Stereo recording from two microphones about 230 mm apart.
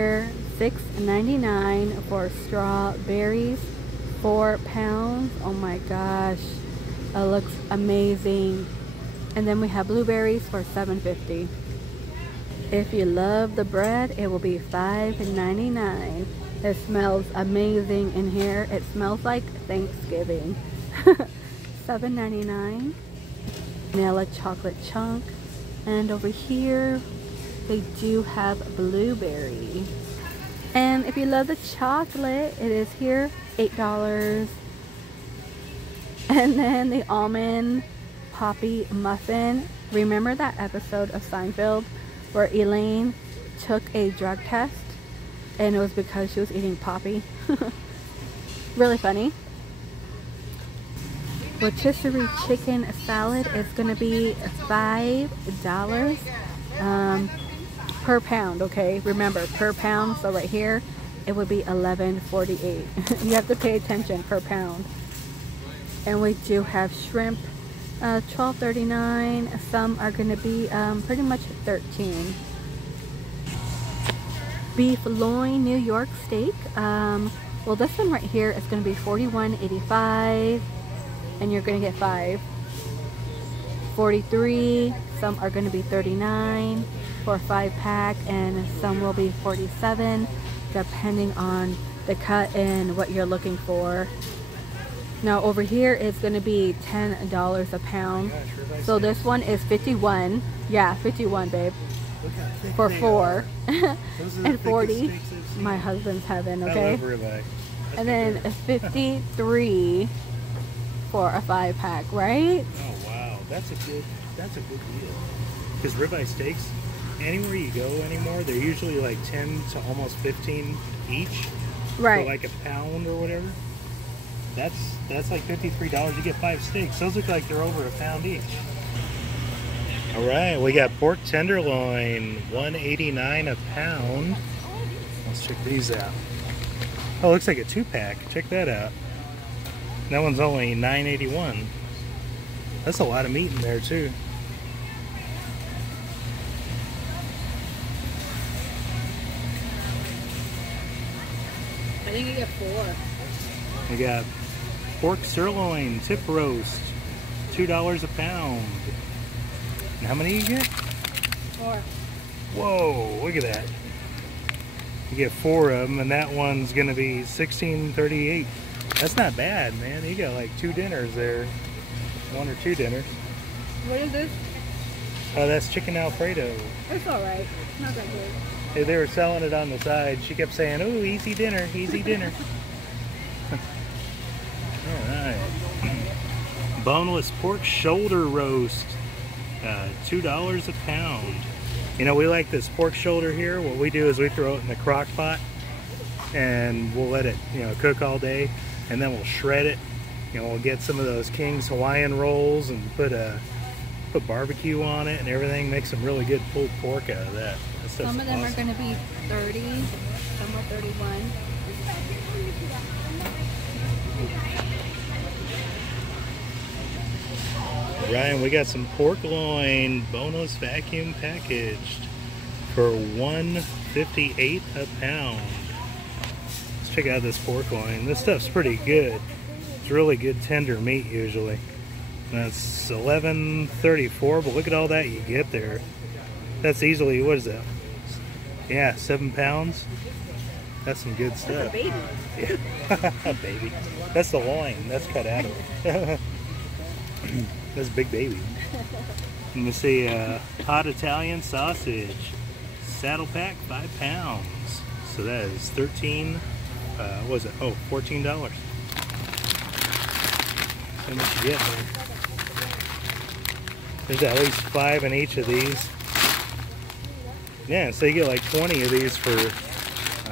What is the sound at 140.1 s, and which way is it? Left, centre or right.
Speech, centre.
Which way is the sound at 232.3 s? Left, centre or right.
Centre.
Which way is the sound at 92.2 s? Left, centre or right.
Centre.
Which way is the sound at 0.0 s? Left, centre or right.
Centre.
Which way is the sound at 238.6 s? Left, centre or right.
Centre.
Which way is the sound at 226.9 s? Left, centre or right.
Centre.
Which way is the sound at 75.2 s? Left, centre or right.
Centre.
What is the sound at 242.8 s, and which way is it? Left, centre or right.
Speech, centre.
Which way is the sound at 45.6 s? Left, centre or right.
Centre.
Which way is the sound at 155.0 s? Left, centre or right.
Centre.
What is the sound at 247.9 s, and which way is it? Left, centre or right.
Speech, centre.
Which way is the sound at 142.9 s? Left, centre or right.
Centre.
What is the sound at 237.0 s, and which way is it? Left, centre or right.
Speech, centre.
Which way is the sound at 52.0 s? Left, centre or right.
Centre.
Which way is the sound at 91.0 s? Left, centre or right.
Centre.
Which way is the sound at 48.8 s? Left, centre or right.
Centre.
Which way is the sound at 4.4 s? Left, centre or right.
Centre.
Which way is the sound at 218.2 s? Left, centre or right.
Centre.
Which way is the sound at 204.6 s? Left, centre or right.
Centre.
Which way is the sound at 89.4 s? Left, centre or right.
Centre.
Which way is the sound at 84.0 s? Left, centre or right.
Centre.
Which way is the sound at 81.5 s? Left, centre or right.
Centre.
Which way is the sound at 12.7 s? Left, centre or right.
Centre.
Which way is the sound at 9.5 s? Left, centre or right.
Centre.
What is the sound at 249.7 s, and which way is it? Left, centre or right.
Speech, centre.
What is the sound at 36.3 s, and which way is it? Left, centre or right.
Speech, centre.